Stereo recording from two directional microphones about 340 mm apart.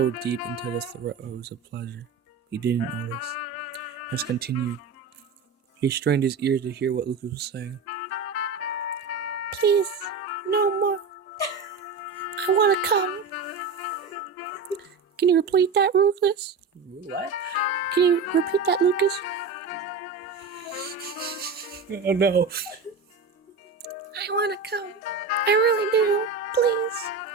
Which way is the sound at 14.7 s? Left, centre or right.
Right.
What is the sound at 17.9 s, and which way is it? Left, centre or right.
Speech, right.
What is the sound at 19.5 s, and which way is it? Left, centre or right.
Music, left.